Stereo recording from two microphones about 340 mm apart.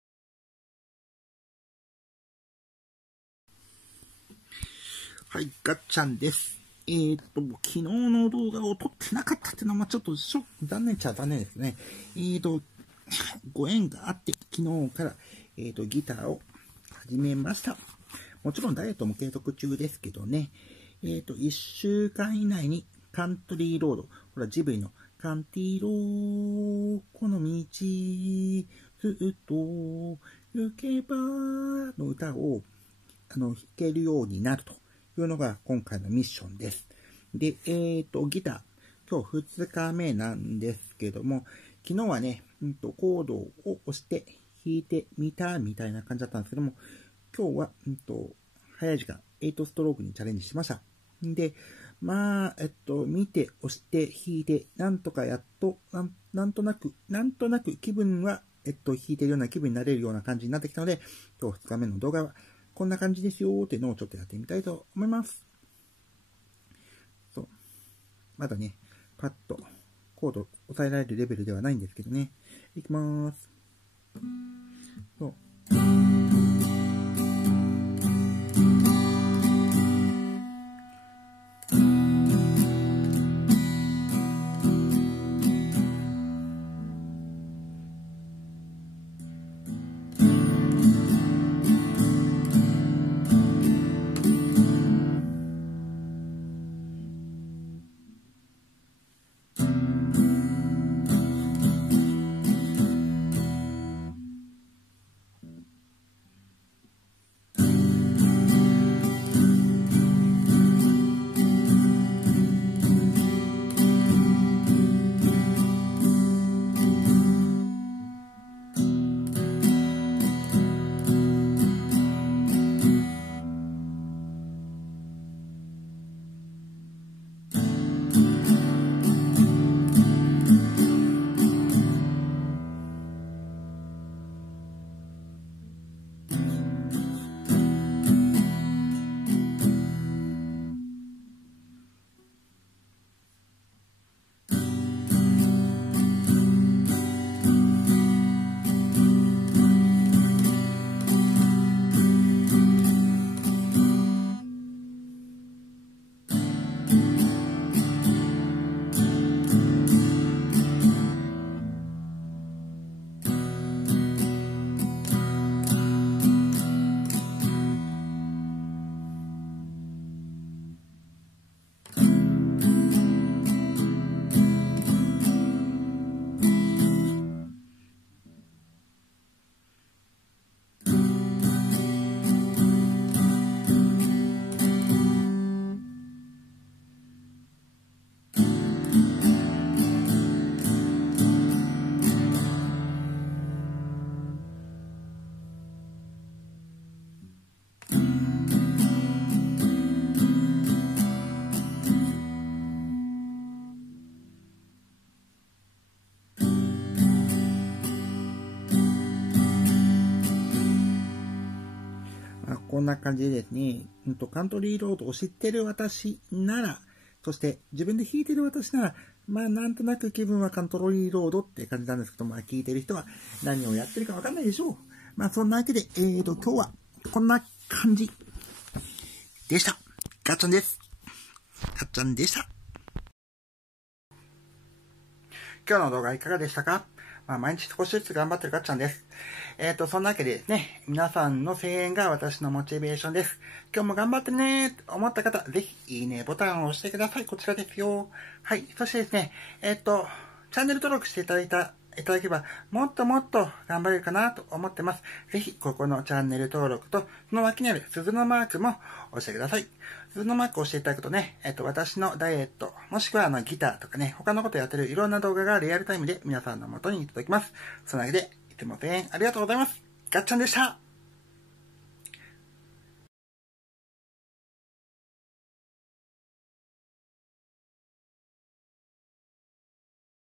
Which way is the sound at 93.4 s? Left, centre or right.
Centre.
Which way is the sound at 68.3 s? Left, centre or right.
Centre.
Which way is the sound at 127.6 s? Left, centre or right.
Centre.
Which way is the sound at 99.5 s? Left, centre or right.
Centre.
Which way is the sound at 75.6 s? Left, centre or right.
Centre.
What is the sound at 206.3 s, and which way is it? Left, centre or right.
Music, centre.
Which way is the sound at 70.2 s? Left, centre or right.
Centre.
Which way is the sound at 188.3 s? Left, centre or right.
Centre.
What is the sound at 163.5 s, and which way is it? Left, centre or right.
Music, centre.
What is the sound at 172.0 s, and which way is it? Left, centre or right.
Music, centre.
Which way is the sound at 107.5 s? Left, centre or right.
Centre.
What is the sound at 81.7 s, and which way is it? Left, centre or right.
Music, centre.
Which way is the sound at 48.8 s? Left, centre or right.
Centre.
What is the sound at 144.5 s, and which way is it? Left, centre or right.
Music, centre.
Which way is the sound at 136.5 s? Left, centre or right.
Centre.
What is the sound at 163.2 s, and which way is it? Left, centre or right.
Music, centre.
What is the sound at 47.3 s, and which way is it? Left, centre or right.
Speech, centre.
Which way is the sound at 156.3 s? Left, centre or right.
Centre.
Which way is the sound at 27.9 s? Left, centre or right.
Centre.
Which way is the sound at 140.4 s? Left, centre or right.
Centre.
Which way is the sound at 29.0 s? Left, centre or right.
Centre.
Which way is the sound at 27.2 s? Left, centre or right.
Centre.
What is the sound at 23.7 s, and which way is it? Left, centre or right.
Speech, centre.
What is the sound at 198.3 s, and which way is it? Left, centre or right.
Music, centre.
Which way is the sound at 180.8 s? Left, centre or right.
Centre.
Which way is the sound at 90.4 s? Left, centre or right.
Centre.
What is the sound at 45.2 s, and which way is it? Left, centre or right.
Speech, centre.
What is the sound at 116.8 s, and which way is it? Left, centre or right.
Music, centre.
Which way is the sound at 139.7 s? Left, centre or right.
Centre.